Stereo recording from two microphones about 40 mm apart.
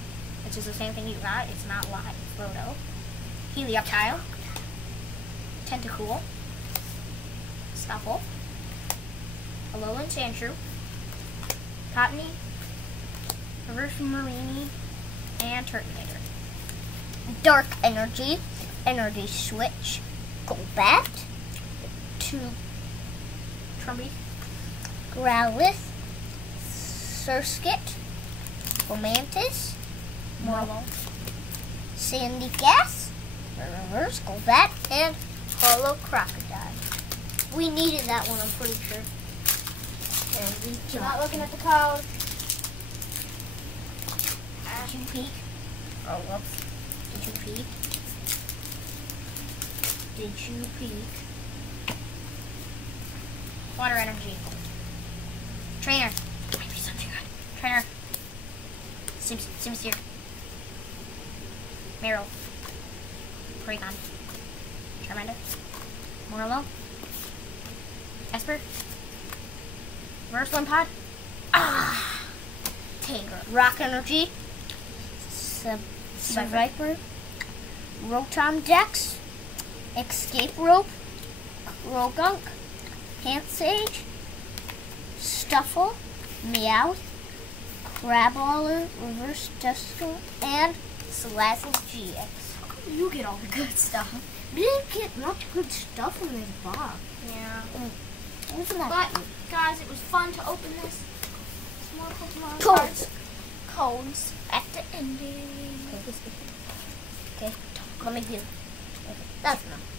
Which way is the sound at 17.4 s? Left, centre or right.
Centre.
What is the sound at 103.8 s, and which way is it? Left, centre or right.
A woman's voice, left.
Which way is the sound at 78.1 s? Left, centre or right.
Centre.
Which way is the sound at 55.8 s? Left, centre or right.
Left.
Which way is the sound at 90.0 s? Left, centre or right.
Left.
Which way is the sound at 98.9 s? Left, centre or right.
Left.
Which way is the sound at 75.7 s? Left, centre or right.
Centre.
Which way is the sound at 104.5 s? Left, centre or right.
Left.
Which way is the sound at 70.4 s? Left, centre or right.
Left.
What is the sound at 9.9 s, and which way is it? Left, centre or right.
Speech, left.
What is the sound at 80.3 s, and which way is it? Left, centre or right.
Speech, left.